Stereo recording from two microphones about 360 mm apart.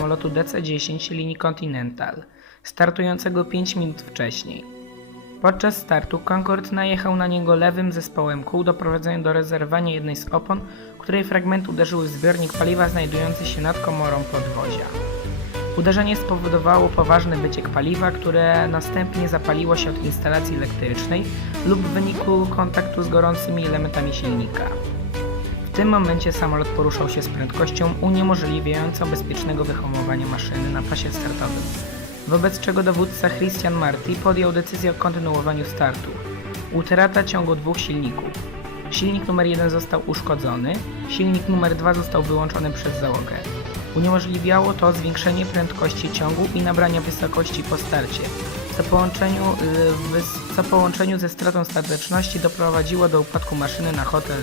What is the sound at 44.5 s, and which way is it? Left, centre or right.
Speech, left.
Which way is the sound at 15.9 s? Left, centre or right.
Left.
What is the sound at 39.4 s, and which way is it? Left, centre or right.
Speech, left.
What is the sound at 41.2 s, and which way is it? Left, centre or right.
Speech, left.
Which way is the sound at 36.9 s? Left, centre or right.
Left.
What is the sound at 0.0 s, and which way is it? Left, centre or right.
Speech, left.